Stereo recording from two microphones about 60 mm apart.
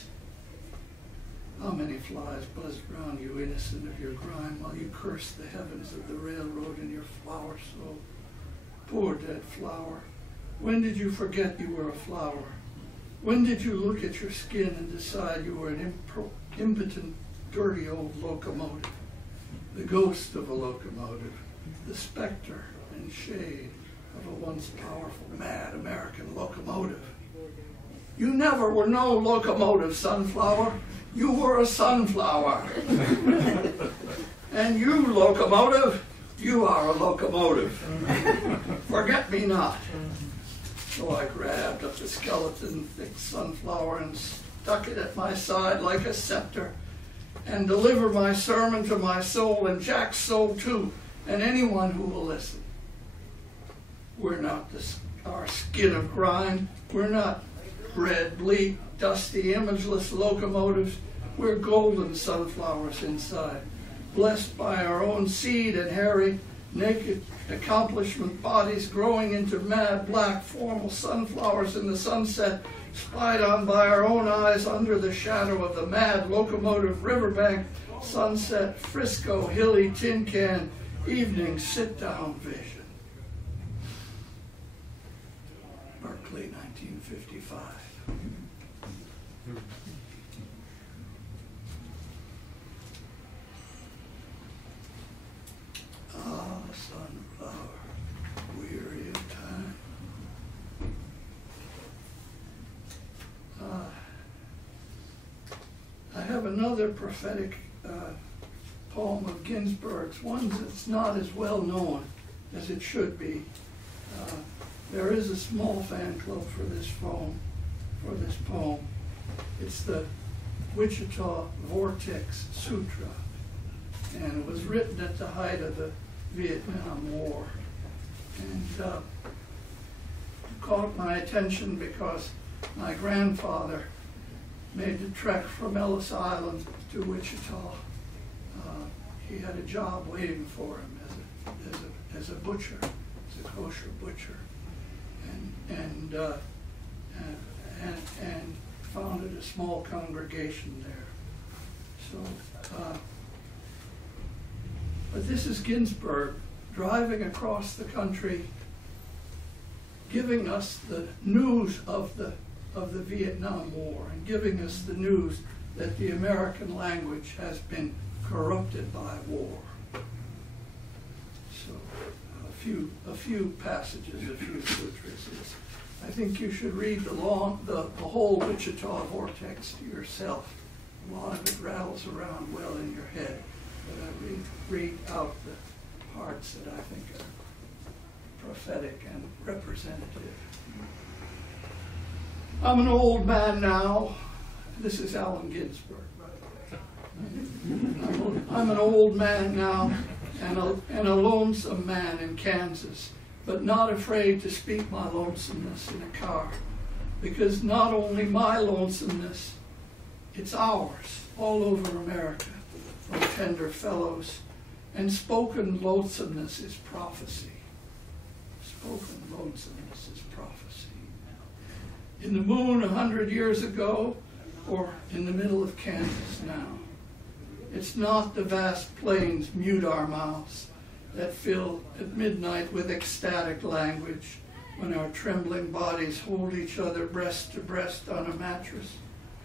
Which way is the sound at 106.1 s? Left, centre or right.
Centre.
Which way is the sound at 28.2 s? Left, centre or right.
Centre.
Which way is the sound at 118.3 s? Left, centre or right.
Centre.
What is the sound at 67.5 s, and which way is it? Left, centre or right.
Speech, centre.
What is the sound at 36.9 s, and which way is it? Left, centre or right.
Speech, centre.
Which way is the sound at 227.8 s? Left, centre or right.
Centre.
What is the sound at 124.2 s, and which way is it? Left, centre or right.
A man's voice, centre.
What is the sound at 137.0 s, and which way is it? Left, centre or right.
Speech, left.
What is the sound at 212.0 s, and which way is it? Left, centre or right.
A man's voice, centre.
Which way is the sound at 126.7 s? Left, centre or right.
Centre.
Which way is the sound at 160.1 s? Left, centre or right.
Centre.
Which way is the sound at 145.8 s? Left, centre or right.
Centre.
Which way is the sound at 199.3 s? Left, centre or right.
Centre.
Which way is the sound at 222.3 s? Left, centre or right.
Centre.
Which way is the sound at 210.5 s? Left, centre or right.
Centre.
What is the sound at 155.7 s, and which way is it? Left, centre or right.
Speech, centre.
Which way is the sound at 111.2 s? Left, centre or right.
Centre.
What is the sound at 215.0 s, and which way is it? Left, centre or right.
A man's voice, centre.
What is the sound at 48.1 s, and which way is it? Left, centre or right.
Speech, centre.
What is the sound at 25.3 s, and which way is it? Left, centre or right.
Speech, centre.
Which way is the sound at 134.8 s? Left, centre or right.
Centre.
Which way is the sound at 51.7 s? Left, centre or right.
Centre.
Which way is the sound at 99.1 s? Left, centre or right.
Left.